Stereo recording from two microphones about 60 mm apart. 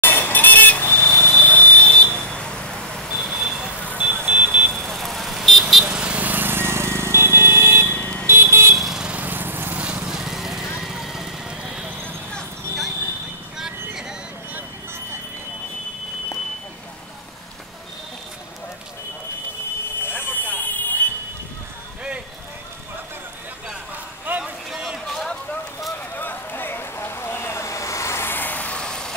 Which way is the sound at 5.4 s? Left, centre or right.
Centre.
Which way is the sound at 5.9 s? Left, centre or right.
Centre.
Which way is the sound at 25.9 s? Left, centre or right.
Left.